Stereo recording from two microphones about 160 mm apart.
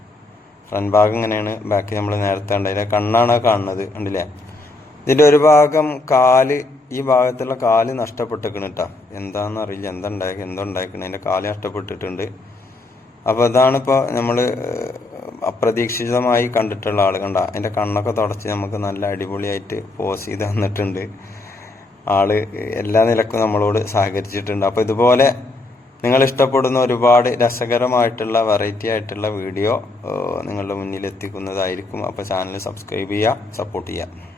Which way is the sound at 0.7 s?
15° left (ahead or behind).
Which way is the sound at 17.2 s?
15° left (ahead or behind).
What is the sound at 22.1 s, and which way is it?
A man's voice, 15° left (ahead or behind).